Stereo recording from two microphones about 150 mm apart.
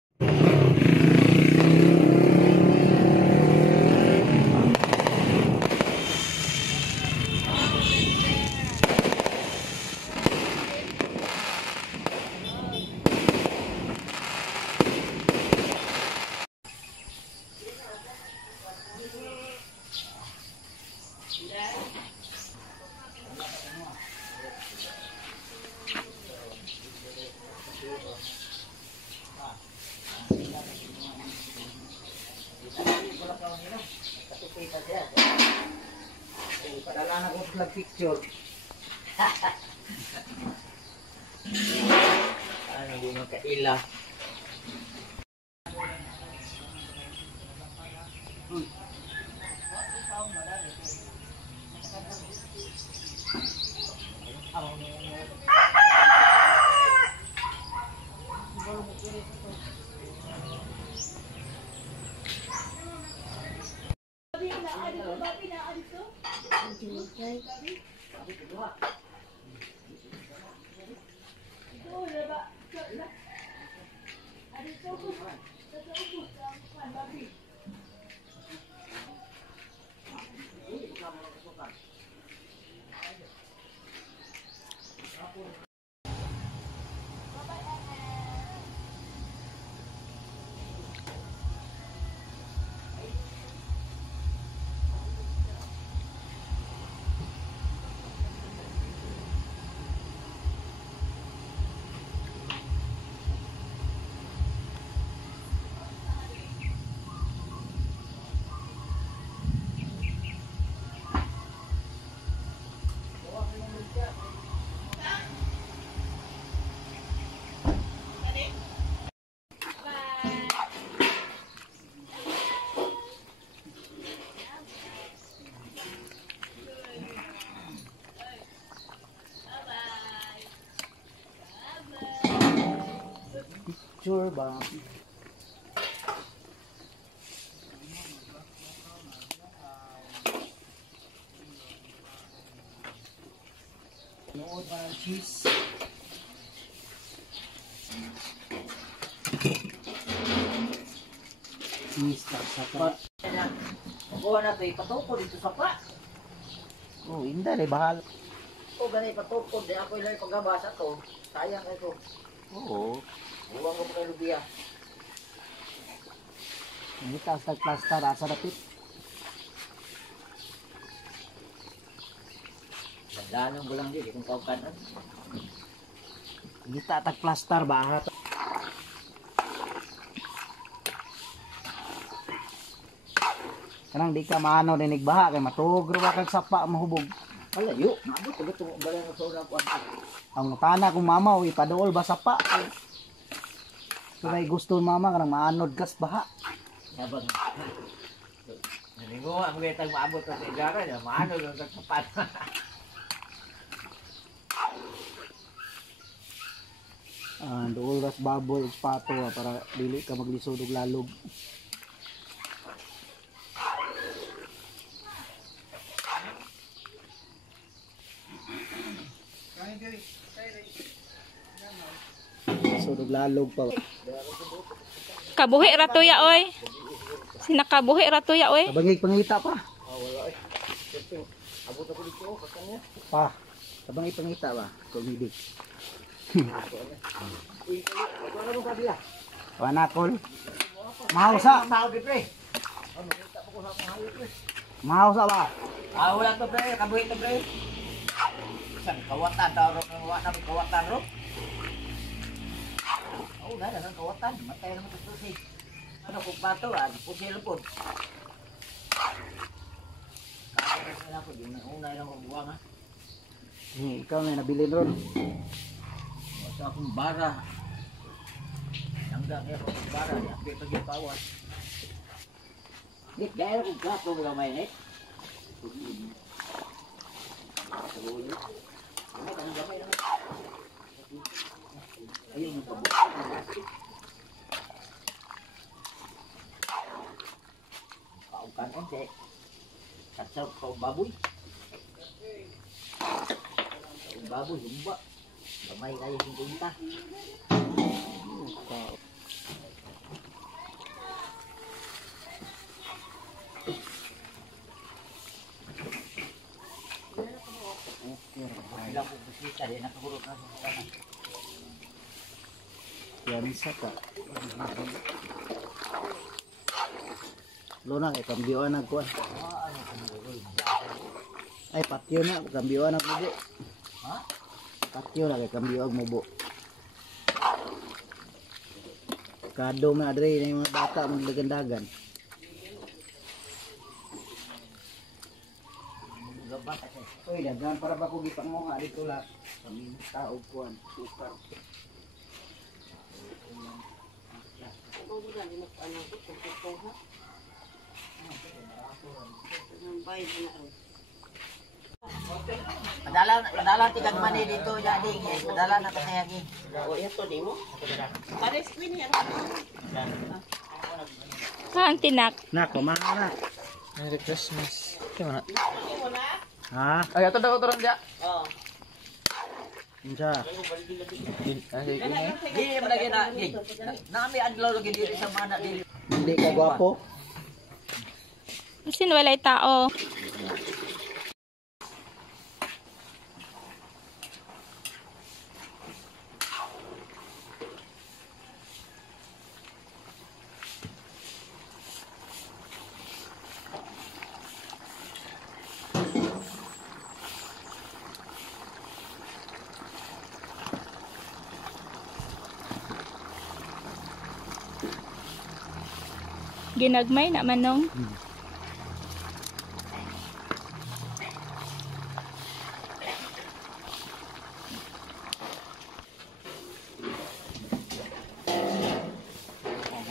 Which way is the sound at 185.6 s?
25° left (ahead or behind).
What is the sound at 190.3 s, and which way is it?
Speech, 10° left (ahead or behind).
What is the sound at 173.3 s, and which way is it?
Speech, 35° left (ahead or behind).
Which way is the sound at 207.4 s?
20° left (ahead or behind).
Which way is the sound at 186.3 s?
20° left (ahead or behind).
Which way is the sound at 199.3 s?
20° left (ahead or behind).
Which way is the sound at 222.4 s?
25° left (ahead or behind).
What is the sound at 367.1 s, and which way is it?
Speech, 20° left (ahead or behind).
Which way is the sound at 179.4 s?
Centre (ahead or behind).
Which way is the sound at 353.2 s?
20° left (ahead or behind).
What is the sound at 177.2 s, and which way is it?
Speech, 25° left (ahead or behind).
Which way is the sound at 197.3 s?
Centre (ahead or behind).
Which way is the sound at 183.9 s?
10° left (ahead or behind).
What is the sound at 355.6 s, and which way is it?
Speech, 20° left (ahead or behind).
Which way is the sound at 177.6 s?
45° left (ahead or behind).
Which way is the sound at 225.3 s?
Centre (ahead or behind).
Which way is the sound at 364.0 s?
25° left (ahead or behind).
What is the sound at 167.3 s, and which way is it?
Speech, 15° left (ahead or behind).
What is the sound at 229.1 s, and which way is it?
Speech, 25° left (ahead or behind).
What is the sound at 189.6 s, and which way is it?
Speech, centre (ahead or behind).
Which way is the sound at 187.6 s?
55° left (ahead or behind).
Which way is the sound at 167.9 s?
5° left (ahead or behind).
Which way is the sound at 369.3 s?
Centre (ahead or behind).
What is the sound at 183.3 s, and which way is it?
Chopping, centre (ahead or behind).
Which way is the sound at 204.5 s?
5° right (ahead or behind).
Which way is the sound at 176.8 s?
15° left (ahead or behind).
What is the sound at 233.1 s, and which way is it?
Speech, 40° left (ahead or behind).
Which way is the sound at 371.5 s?
30° left (ahead or behind).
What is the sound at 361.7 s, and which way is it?
Speech, 5° right (ahead or behind).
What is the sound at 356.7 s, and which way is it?
Speech, 45° left (ahead or behind).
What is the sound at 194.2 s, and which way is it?
Speech, 10° left (ahead or behind).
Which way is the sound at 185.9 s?
5° left (ahead or behind).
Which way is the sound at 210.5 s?
25° left (ahead or behind).